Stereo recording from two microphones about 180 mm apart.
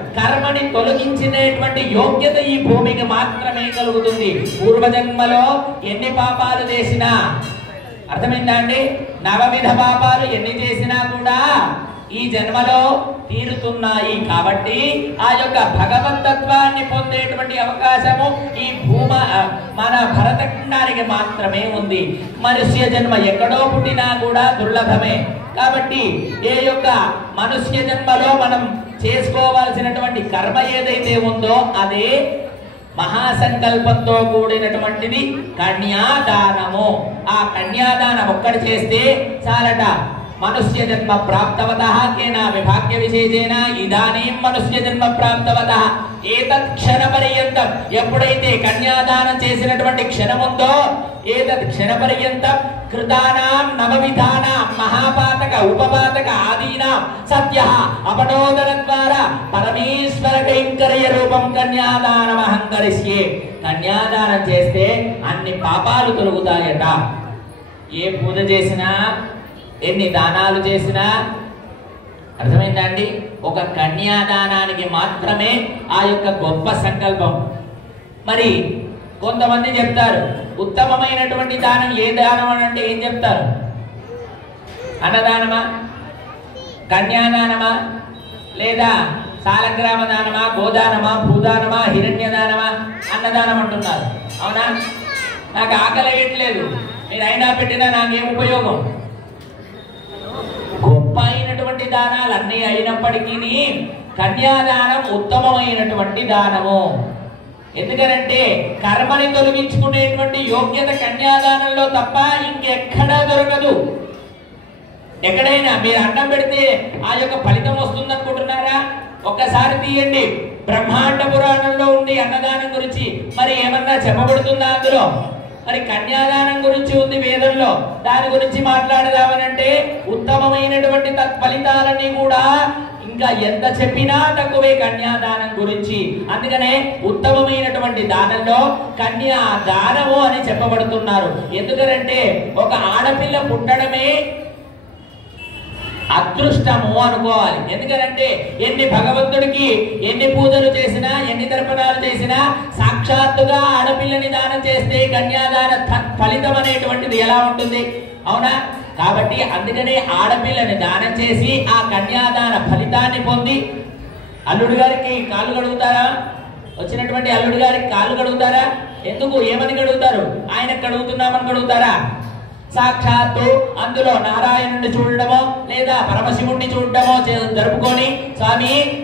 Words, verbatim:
కర్మని తొలగించినటువంటి యోగ్యత ఈ భూమికి మాత్రమే కలుగుతుంది. పూర్వజన్మలో ఎన్ని పాపాలు చేసినా, అర్థమైందా అండి? నవవిధ పాపాలు ఎన్ని చేసినా కూడా ఈ జన్మలో తీరుతున్నాయి. కాబట్టి ఆ యొక్క భగవతత్వాన్ని పొందేటువంటి అవకాశము ఈ భూమ మన భరతఖండానికి మాత్రమే ఉంది. మనుష్య జన్మ ఎక్కడో పుట్టినా కూడా దుర్లభమే. కాబట్టి ఏ యొక్క మనుష్య జన్మలో మనం చేసుకోవాల్సినటువంటి కర్మ ఏదైతే ఉందో అదే మహాసంకల్పంతో కూడినటువంటిది కన్యాదానము. ఆ కన్యాదానం ఒక్కటి చేస్తే చాలట. మనుష్య జన్మ ప్రాప్తవతః కేనా విభాగ్య విశేషేన ఇదానీం మనుష్య జన్మ ప్రాప్తవతః ఏతత్ క్షణ పర్యంతం. ఎప్పుడైతే కన్యాదానం చేసినటువంటి క్షణం ఉందో ఏతత్ క్షణ పర్యంతం కృతానాం నవవిధానాం మహాపాతక ఉపపాతక ఆదీనాం సత్యః అపనోదన ద్వారా పరమేశ్వర కైంకర్య రూపం కన్యాదానమహం కరిష్యే. కన్యాదానం చేస్తే అన్ని పాపాలు తొలగుతాయట. ఏ పూజ చేసినా, ఎన్ని దానాలు చేసినా, అర్థమైందా అండి? ఒక కన్యాదానానికి మాత్రమే ఆ యొక్క గొప్ప సంకల్పం. మరి కొంతమంది చెప్తారు ఉత్తమమైనటువంటి దానం ఏ దానం అని అంటే ఏం చెప్తారు? అన్నదానమా, కన్యాదానమా, లేదా సాలగ్రామ దానమా, గోదానమా, భూదానమా, హిరణ్యదానమా? అన్నదానం అంటున్నారు. అవునా? నాకు ఆకలి వేయట్లేదు, మీరు అయినా పెట్టినా నాకేం ఉపయోగం? గొప్ప అయినటువంటి దానాలు అన్ని అయినప్పటికీ కన్యాదానం ఉత్తమమైనటువంటి దానము. ఎందుకంటే కర్మని తొలగించుకునేటువంటి యోగ్యత కన్యాదానంలో తప్ప ఇంకెక్కడా దొరకదు. ఎక్కడైనా మీరు అన్నం పెడితే ఆ యొక్క ఫలితం వస్తుంది అనుకుంటున్నారా? ఒక్కసారి తీయండి, బ్రహ్మాండ పురాణంలో ఉంది అన్నదానం గురించి. మరి ఏమన్నా చెప్పబడుతుందా అందులో? మరి కన్యాదానం గురించి ఉంది వేదంలో, దాని గురించి మాట్లాడదామనంటే ఉత్తమమైనటువంటి తత్ఫలితాలన్నీ కూడా ఇంకా ఎంత చెప్పినా తక్కువే కన్యాదానం గురించి. అందుకనే ఉత్తమమైనటువంటి దానంలో కన్యాదానము అని చెప్పబడుతున్నారు. ఎందుకంటే ఒక ఆడపిల్ల పుట్టడమే అదృష్టము అనుకోవాలి. ఎందుకంటే ఎన్ని భగవంతుడికి ఎన్ని పూజలు చేసినా, ఎన్ని తర్పణాలు చేసినా సాక్షాత్తుగా ఆడపిల్లని దానం చేస్తే కన్యాదాన ఫలితం అనేటువంటిది ఎలా ఉంటుంది? అవునా? కాబట్టి అందుకనే ఆడపిల్లని దానం చేసి ఆ కన్యాదాన ఫలితాన్ని పొంది అల్లుడు గారికి కాళ్ళు కడుగుతారా? వచ్చినటువంటి అల్లుడు గారికి కాళ్ళు కడుగుతారా? ఎందుకు? ఏమని కడుగుతారు? ఆయనకు కడుగుతున్నామని కడుగుతారా? సాక్షాత్తు అందులో నారాయణుడిని చూడడమో లేదా పరమశివుడిని చూడడమో జరుపుకొని స్వామి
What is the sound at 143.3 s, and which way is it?
A man's voice, 30° right (ahead or behind).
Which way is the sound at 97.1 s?
25° right (ahead or behind).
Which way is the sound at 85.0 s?
30° right (ahead or behind).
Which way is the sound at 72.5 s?
25° right (ahead or behind).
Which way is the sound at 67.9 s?
25° right (ahead or behind).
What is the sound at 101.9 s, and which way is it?
A man's voice, 25° right (ahead or behind).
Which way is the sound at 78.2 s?
30° right (ahead or behind).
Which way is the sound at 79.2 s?
25° right (ahead or behind).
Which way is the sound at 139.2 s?
30° right (ahead or behind).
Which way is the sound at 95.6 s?
25° right (ahead or behind).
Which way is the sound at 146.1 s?
25° right (ahead or behind).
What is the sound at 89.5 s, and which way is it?
A man's voice, 25° right (ahead or behind).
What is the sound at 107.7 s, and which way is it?
A man's voice, 25° right (ahead or behind).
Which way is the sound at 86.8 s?
25° right (ahead or behind).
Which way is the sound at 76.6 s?
30° right (ahead or behind).